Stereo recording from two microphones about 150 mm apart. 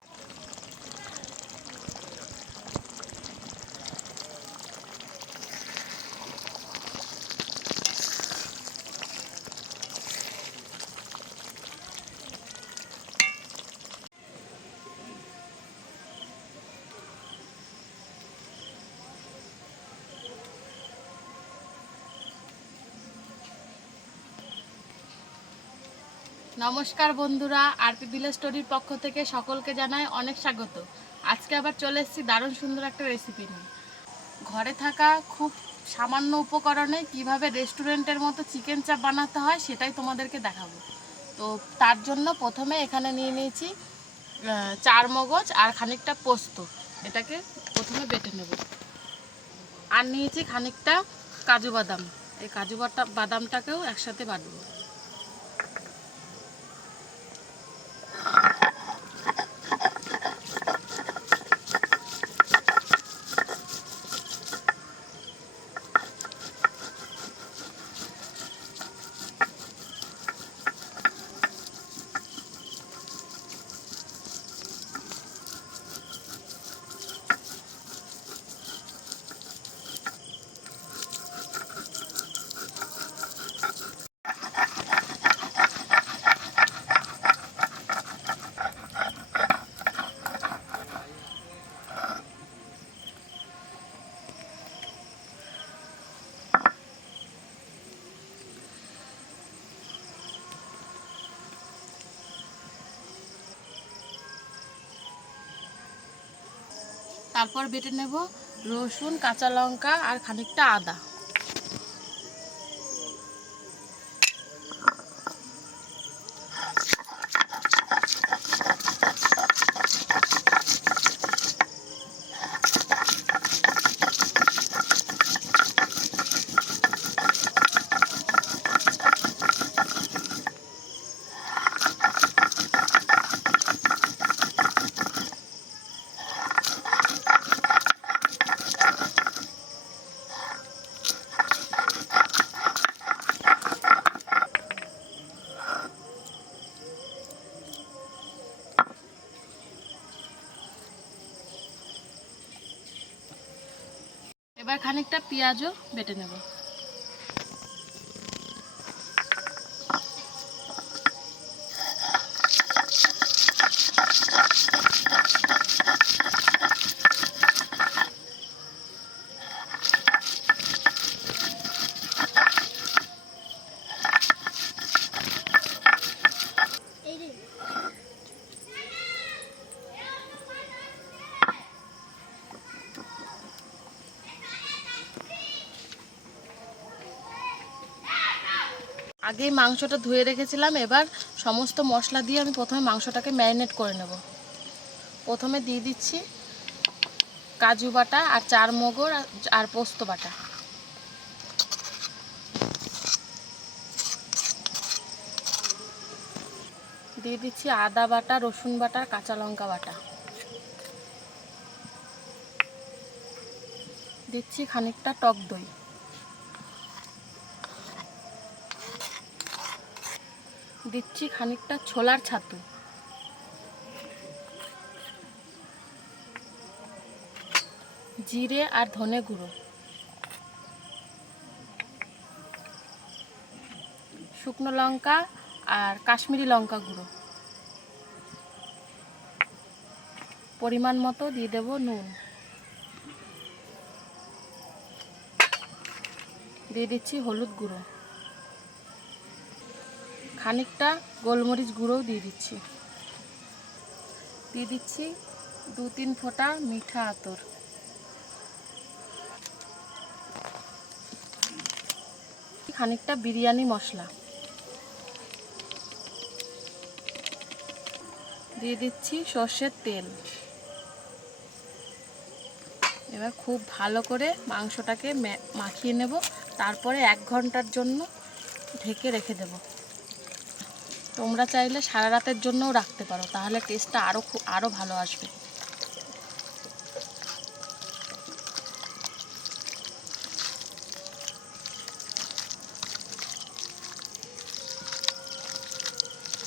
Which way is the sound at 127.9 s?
5° left (ahead or behind).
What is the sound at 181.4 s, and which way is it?
Chop, 5° right (ahead or behind).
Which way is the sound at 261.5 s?
20° right (ahead or behind).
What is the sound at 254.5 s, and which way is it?
Speech, 20° right (ahead or behind).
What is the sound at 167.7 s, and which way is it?
Mechanisms, centre (ahead or behind).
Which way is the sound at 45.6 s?
10° right (ahead or behind).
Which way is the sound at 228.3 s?
35° right (ahead or behind).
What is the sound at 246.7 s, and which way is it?
Speech, 20° right (ahead or behind).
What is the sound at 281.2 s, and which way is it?
Speech, centre (ahead or behind).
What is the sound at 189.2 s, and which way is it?
Speech, 15° right (ahead or behind).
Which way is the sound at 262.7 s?
15° right (ahead or behind).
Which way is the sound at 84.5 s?
Centre (ahead or behind).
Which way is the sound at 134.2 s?
Centre (ahead or behind).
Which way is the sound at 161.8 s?
10° right (ahead or behind).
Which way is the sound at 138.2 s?
10° right (ahead or behind).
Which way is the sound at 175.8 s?
10° right (ahead or behind).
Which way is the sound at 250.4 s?
15° right (ahead or behind).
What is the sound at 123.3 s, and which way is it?
Ratchet, 5° right (ahead or behind).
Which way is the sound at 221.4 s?
30° right (ahead or behind).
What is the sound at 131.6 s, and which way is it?
Rattle, centre (ahead or behind).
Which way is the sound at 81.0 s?
15° right (ahead or behind).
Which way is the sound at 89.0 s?
10° right (ahead or behind).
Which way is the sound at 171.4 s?
5° right (ahead or behind).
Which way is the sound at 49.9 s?
5° right (ahead or behind).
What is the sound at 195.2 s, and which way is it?
Speech, 15° right (ahead or behind).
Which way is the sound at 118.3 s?
10° right (ahead or behind).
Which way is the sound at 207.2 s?
20° right (ahead or behind).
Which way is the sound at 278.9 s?
5° right (ahead or behind).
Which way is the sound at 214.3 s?
25° right (ahead or behind).